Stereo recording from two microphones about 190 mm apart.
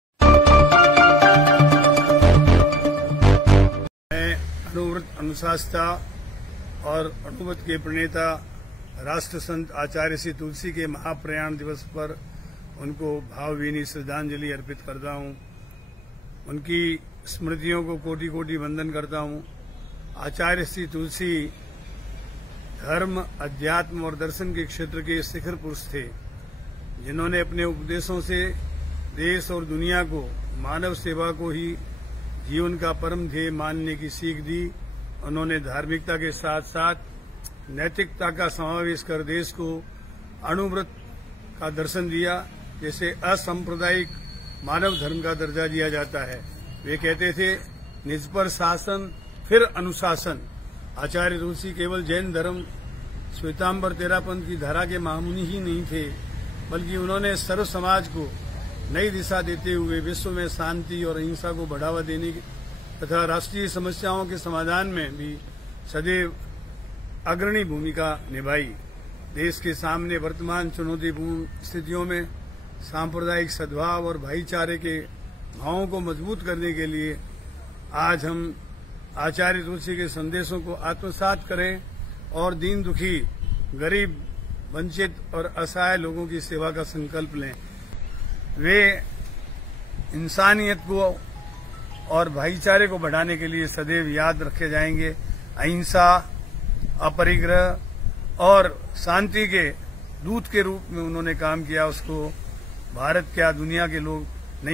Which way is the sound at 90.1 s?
Centre (ahead or behind).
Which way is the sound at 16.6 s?
55° left (ahead or behind).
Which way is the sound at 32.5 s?
15° right (ahead or behind).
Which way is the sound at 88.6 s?
5° right (ahead or behind).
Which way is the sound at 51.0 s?
Centre (ahead or behind).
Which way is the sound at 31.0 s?
Centre (ahead or behind).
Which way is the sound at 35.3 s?
10° right (ahead or behind).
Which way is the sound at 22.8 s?
Centre (ahead or behind).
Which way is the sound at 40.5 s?
Centre (ahead or behind).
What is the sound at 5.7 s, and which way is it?
A man's voice, centre (ahead or behind).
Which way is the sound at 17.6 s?
Centre (ahead or behind).